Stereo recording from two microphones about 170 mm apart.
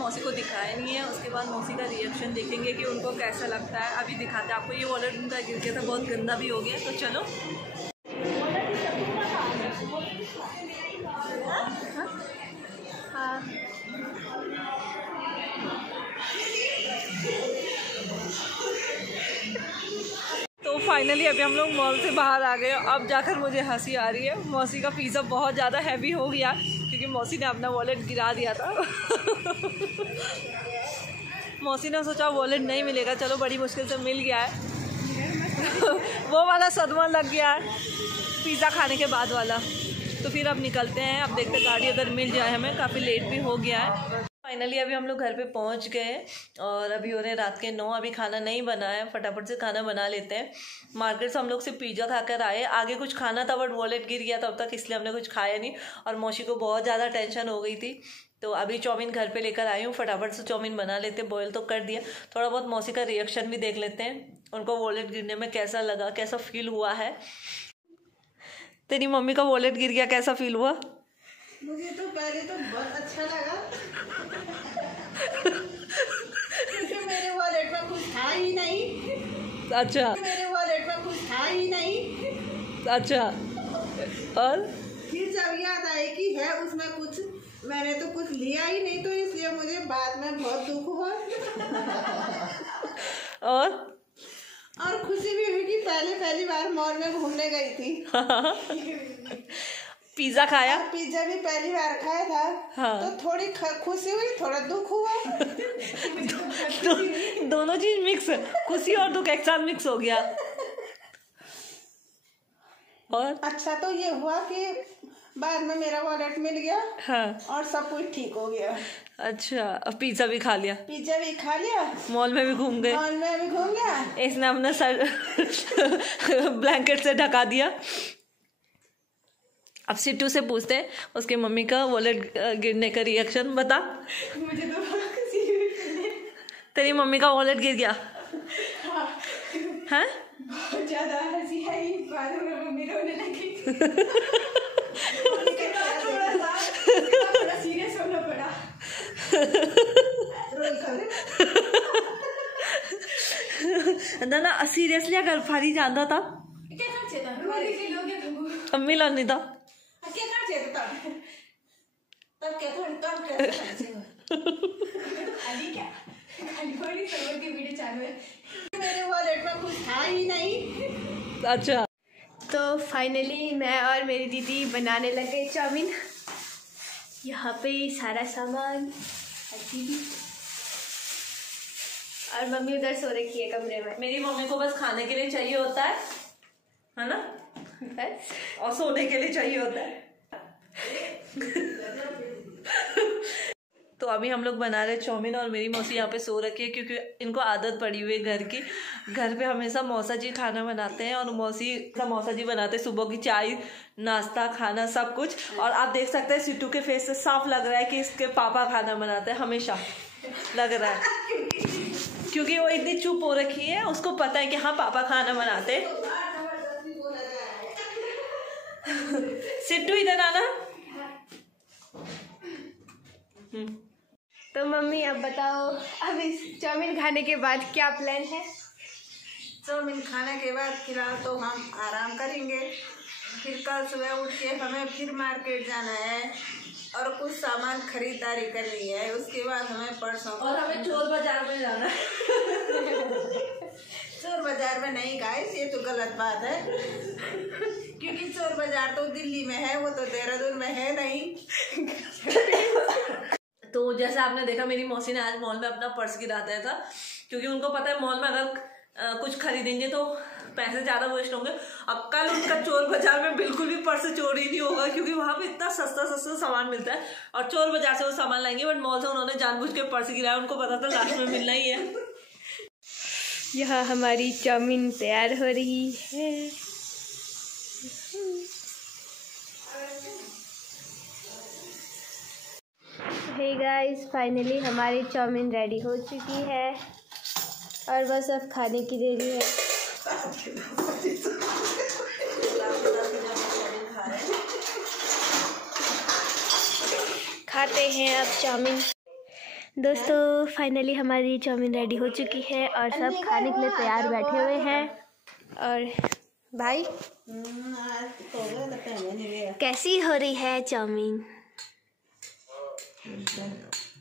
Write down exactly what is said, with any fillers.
मौसी को दिखाया नहीं है, उसके बाद मौसी का रिएक्शन देखेंगे कि उनको कैसा लगता है। अभी दिखाते हैं आपको। ये वॉलेट उनका गिर गया था, बहुत गंदा भी हो गया। तो चलो हाँ तो फाइनली अभी हम लोग मॉल से बाहर आ गए। अब जाकर मुझे हंसी आ रही है। मौसी का पिज़्ज़ा बहुत ज़्यादा हैवी हो गया क्योंकि मौसी ने अपना वॉलेट गिरा दिया था। मौसी ने सोचा वॉलेट नहीं मिलेगा, चलो बड़ी मुश्किल से मिल गया है। वो वाला सदमा लग गया है पिज़्ज़ा खाने के बाद वाला। तो फिर अब निकलते हैं। अब देखते गाड़ी अगर मिल जाए हमें, काफ़ी लेट भी हो गया है। फाइनली अभी हम लोग घर पे पहुंच गए और अभी हो रहे रात के नौ। अभी खाना नहीं बना है, फटाफट से खाना बना लेते हैं। मार्केट से हम लोग से पिज़्ज़ा खाकर आए। आगे कुछ खाना था बट वॉलेट गिर गया तब तक, इसलिए हमने कुछ खाया नहीं। और मौसी को बहुत ज़्यादा टेंशन हो गई थी। तो अभी चाउमीन घर पे लेकर आई हूँ, फटाफट से चाउमीन बना लेते हैं। बॉयल तो कर दिया, थोड़ा बहुत मौसी का रिएक्शन भी देख लेते हैं। उनको वॉलेट गिरने में कैसा लगा, कैसा फील हुआ है। तेरी मम्मी का वॉलेट गिर गया, कैसा फील हुआ? मुझे तो पहले तो बहुत अच्छा लगा क्योंकि मेरे वॉलेट में कुछ था ही नहीं। अच्छा, मेरे वॉलेट में कुछ था ही नहीं। अच्छा, और फिर जब याद आई कि है उसमें कुछ, मैंने तो कुछ लिया ही नहीं, तो इसलिए मुझे बाद में बहुत दुख हुआ। और और खुशी भी हुई कि पहले पहली बार मॉल में घूमने गई थी। पिज़्ज़ा खाया, पिज़्ज़ा भी पहली बार खाया था। हाँ। तो थोड़ी खुशी हुई, थोड़ा दुख हुआ। दो, दोनों चीज मिक्स, खुशी और दुख एक साथ मिक्स हो गया। और अच्छा तो ये हुआ कि बाद में मेरा वॉलेट मिल गया। हाँ। और सब कुछ ठीक हो गया। अच्छा, अब पिज़्ज़ा भी खा लिया। पिज़्ज़ा भी खा लिया, मॉल में भी घूम गए। मॉल में भी घूम गया। इसने अपना सर ब्लैंकेट से ढका दिया। अब सिट्टू से पूछते हैं उसकी मम्मी का वॉलेट गिरने का रिएक्शन। बता। मुझे तो बहुत खुशी हुई। तेरी मम्मी का वॉलेट गिर गया? हाँ। हैं? बहुत ज़्यादा हंसी आई, बाद में मम्मी रोने लगी। उसके बाद थोड़ा सा थोड़ा सीरियस होना पड़ा। ना ना सीरियसली अगर फारी जानता था क्या चाहिए था? अम्मी लानी था क्या चाहिए था? तर कॅथन काम करायचं खाली क्या खाली वाली सर्व की वीडियो चालू है मेरे वॉलेट में कुछ था ही नहीं। अच्छा तो फाइनली मैं और मेरी दीदी बनाने लगे चाउमीन। यहाँ पे सारा सामान दीदी और मम्मी उधर सो रखी है कमरे में। मेरी मम्मी को बस खाने के लिए चाहिए होता है है ना, बस, और सोने के लिए चाहिए होता है। तो अभी हम लोग बना रहे चाउमीन और मेरी मौसी यहाँ पे सो रखी है क्योंकि इनको आदत पड़ी हुई है घर की। घर पे हमेशा मौसा जी खाना बनाते हैं और मौसी मौसा जी बनाते हैं सुबह की चाय नाश्ता खाना सब कुछ। और आप देख सकते हैं सिट्टू के फेस से साफ लग रहा है कि इसके पापा खाना बनाते हैं, हमेशा लग रहा है क्योंकि वो इतनी चुप हो रखी है, उसको पता है कि हाँ पापा खाना बनाते हैं। सिट्टू इधर आना। तो मम्मी अब बताओ अब इस चाउमीन खाने के बाद क्या प्लान है? चाउमीन खाने के बाद फिलहाल तो हम आराम करेंगे, फिर कल सुबह उठ के हमें फिर मार्केट जाना है और कुछ सामान खरीदारी करनी है। उसके बाद हमें परसों और हमें चोर बाजार में जाना है। चोर बाजार में नहीं गाइस, ये तो गलत बात है क्योंकि चोर बाजार तो दिल्ली में है, वो तो देहरादून में है नहीं। तो जैसे आपने देखा मेरी मौसी ने आज मॉल में अपना पर्स गिरा दिया था क्योंकि उनको पता है मॉल में अगर आ, कुछ खरीदेंगे तो पैसे ज़्यादा वेस्ट होंगे। अब कल उनका चोर बाजार में बिल्कुल भी पर्स चोरी नहीं होगा क्योंकि वहाँ पे इतना सस्ता सस्ता सामान मिलता है और चोर बाजार से वो सामान लाएंगे। बट मॉल से उन्होंने जानबूझ के पर्स गिराया, उनको पता था लास्ट में मिलना ही है। यहाँ हमारी चाउमीन तैयार हो रही है। हे गाइस फाइनली हमारी चाउमीन रेडी हो चुकी है और बस अब खाने की देरी है। खाते हैं अब चाउमीन। दोस्तों फाइनली हमारी चाउमीन रेडी हो चुकी है और सब खाने के लिए तैयार बैठे हुए हैं। और भाई कैसी हो रही है चाउमीन?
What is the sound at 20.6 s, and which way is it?
Speech, centre (ahead or behind).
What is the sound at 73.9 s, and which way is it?
Speech, 10° right (ahead or behind).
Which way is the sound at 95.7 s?
5° right (ahead or behind).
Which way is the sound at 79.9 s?
5° right (ahead or behind).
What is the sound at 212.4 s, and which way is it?
A woman's voice, 5° left (ahead or behind).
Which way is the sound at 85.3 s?
5° right (ahead or behind).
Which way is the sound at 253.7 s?
10° right (ahead or behind).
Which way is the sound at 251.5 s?
20° left (ahead or behind).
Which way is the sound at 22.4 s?
Centre (ahead or behind).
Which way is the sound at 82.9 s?
Centre (ahead or behind).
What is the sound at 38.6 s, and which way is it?
A woman's voice, centre (ahead or behind).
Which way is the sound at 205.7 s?
15° left (ahead or behind).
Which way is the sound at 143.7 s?
15° left (ahead or behind).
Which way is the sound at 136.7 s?
10° right (ahead or behind).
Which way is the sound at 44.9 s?
Centre (ahead or behind).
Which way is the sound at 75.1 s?
10° right (ahead or behind).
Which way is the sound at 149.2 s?
Centre (ahead or behind).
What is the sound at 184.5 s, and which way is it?
A woman's voice, 20° right (ahead or behind).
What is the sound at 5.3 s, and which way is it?
Speech, 5° right (ahead or behind).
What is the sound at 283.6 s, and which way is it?
A woman's voice, 5° left (ahead or behind).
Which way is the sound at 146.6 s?
5° left (ahead or behind).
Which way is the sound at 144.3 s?
Centre (ahead or behind).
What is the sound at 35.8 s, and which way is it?
A man's voice, 5° left (ahead or behind).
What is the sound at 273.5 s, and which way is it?
A woman's voice, centre (ahead or behind).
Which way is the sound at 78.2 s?
10° right (ahead or behind).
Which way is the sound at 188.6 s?
25° right (ahead or behind).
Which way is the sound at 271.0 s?
60° right (ahead or behind).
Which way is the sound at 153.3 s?
10° right (ahead or behind).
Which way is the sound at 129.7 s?
15° right (ahead or behind).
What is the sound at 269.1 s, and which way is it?
Cutlery, 25° right (ahead or behind).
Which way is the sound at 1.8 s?
10° right (ahead or behind).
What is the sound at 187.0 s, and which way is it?
Speech, 10° right (ahead or behind).